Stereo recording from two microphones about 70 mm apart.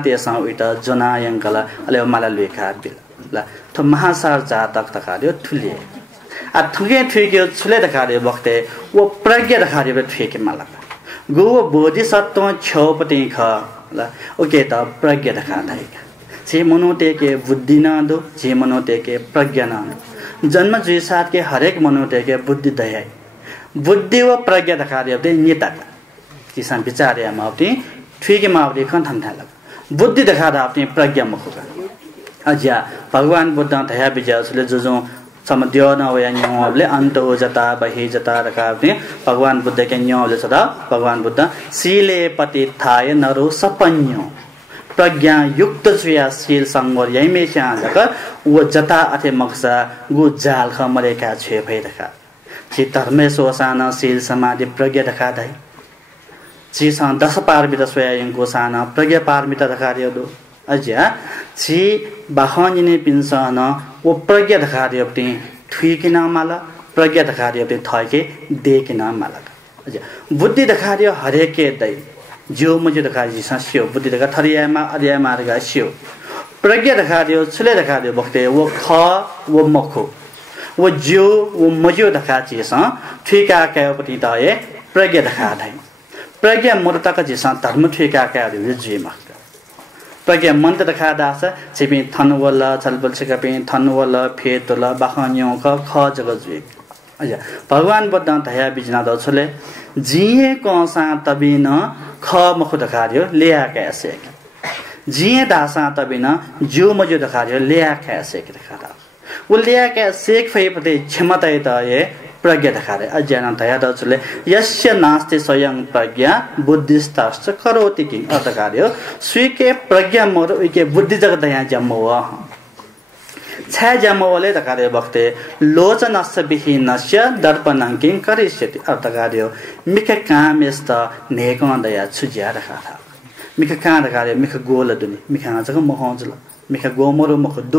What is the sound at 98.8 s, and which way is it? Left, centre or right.
Speech, right.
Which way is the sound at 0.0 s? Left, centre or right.
Right.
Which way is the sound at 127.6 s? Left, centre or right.
Right.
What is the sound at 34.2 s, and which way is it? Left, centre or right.
Speech, right.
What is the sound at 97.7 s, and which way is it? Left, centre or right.
Speech, right.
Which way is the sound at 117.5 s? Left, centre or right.
Right.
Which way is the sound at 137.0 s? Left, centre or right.
Right.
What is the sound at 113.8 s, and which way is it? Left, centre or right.
Speech, right.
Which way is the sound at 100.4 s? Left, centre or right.
Right.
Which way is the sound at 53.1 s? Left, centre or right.
Centre.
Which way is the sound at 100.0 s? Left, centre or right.
Right.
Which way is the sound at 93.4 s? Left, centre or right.
Right.